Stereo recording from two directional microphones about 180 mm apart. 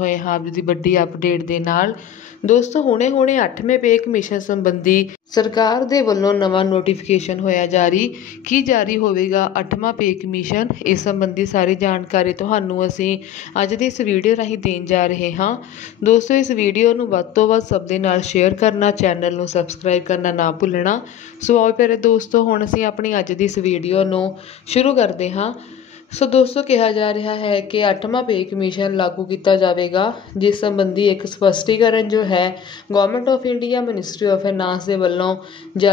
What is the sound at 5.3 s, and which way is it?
Speech, 25° left (ahead or behind).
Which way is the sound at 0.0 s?
45° left (ahead or behind).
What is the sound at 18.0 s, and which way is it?
A woman's voice, 40° left (ahead or behind).